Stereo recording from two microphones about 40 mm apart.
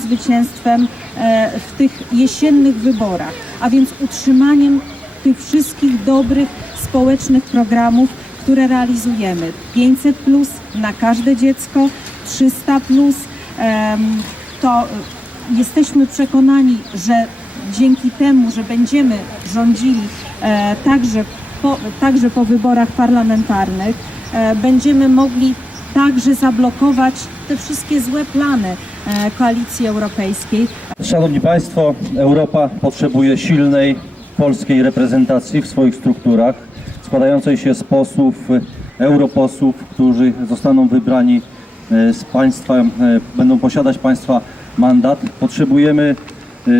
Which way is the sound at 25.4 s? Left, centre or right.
Right.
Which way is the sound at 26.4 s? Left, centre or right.
Right.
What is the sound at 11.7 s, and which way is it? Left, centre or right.
Speech, right.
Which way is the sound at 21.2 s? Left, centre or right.
Centre.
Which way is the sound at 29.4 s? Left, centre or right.
Right.